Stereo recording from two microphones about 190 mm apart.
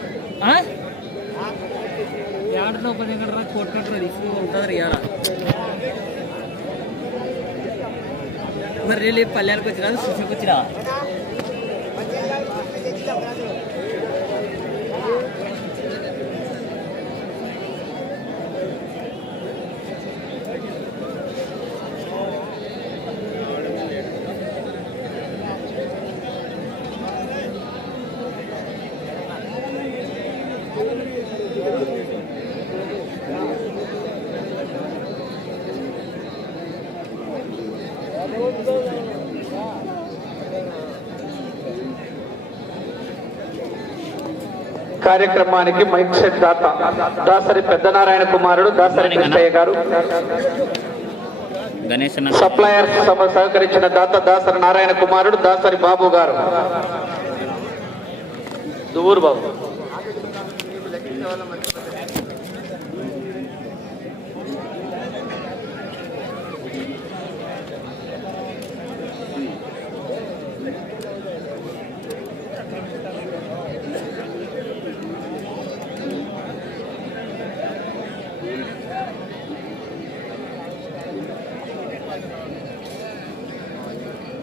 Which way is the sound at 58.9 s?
Centre (ahead or behind).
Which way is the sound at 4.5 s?
65° left (ahead or behind).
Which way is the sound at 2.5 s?
60° left (ahead or behind).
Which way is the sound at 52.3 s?
Centre (ahead or behind).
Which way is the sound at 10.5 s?
45° left (ahead or behind).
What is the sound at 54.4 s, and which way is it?
A man's voice, centre (ahead or behind).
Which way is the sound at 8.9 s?
65° left (ahead or behind).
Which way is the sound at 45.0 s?
10° right (ahead or behind).